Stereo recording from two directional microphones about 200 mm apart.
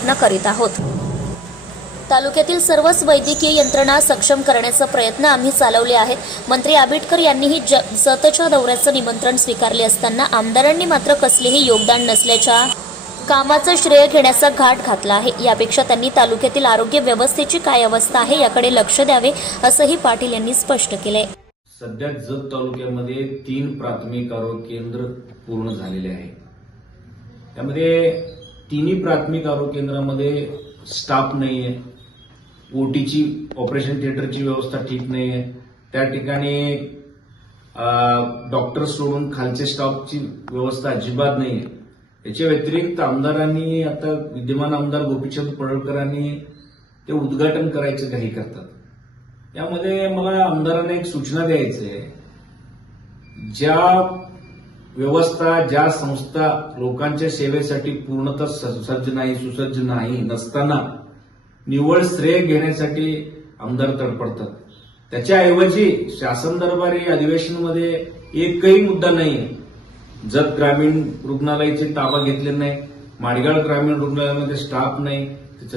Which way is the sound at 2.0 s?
20° left (ahead or behind).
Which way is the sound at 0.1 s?
15° left (ahead or behind).